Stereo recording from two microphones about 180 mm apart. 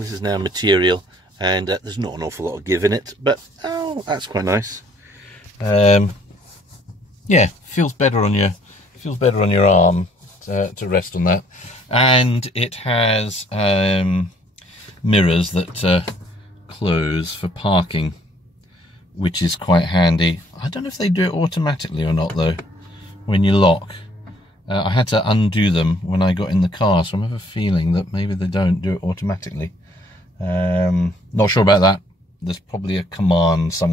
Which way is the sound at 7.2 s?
40° left (ahead or behind).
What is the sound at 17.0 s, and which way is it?
Speech, 25° left (ahead or behind).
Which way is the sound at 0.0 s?
20° right (ahead or behind).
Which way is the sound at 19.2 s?
25° left (ahead or behind).